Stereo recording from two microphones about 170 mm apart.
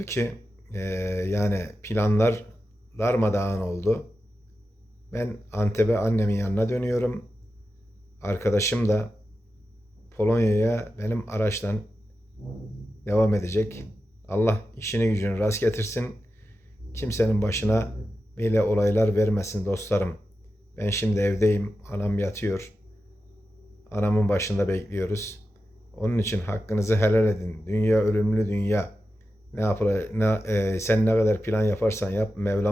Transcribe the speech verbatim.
ki e, yani planlar darmadağın oldu. Ben Antep'e annemin yanına dönüyorum. Arkadaşım da Polonya'ya benim araçtan devam edecek. Allah işini gücünü rast getirsin. Kimsenin başına böyle olaylar vermesin dostlarım. Ben şimdi evdeyim. Anam yatıyor. Anamın başında bekliyoruz. Onun için hakkınızı helal edin. Dünya ölümlü dünya. Ne yapar, ne, e, sen ne kadar plan yaparsan yap, Mevlam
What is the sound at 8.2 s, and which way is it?
Speech, 15° left (ahead or behind).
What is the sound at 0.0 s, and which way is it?
Speech, 15° left (ahead or behind).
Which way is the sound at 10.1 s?
15° left (ahead or behind).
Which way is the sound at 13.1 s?
15° left (ahead or behind).